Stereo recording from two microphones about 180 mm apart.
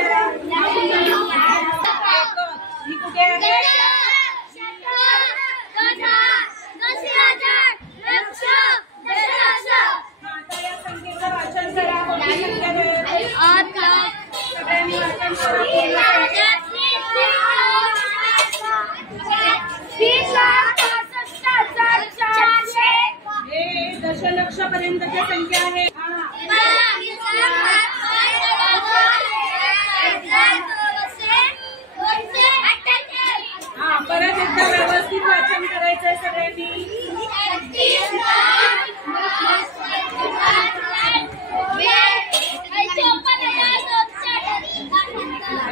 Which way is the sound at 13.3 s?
50° left (ahead or behind).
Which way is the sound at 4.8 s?
45° left (ahead or behind).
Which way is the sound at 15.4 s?
Centre (ahead or behind).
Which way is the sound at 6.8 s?
70° left (ahead or behind).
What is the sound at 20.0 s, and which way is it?
Child singing, centre (ahead or behind).